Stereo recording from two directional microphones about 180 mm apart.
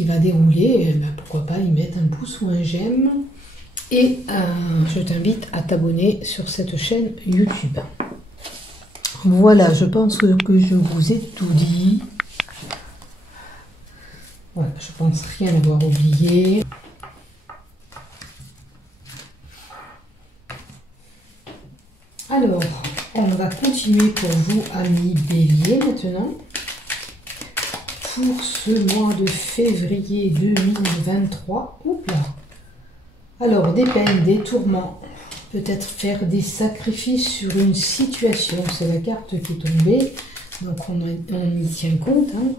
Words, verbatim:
qui va dérouler, ben pourquoi pas y mettre un pouce ou un j'aime. Et euh, je t'invite à t'abonner sur cette chaîne YouTube. Voilà, je pense que je vous ai tout dit. Voilà, je pense rien avoir oublié. Alors, on va continuer pour vous, amis Bélier, maintenant. Pour ce mois de février deux mille vingt-trois. Oups là. Alors, des peines, des tourments. Peut-être faire des sacrifices sur une situation. C'est la carte qui est tombée. Donc, on, a, on y tient compte. Hein.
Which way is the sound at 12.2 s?
Centre (ahead or behind).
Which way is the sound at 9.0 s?
20° left (ahead or behind).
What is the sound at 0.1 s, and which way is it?
Speech, 40° left (ahead or behind).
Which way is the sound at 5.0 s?
35° left (ahead or behind).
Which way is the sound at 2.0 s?
35° left (ahead or behind).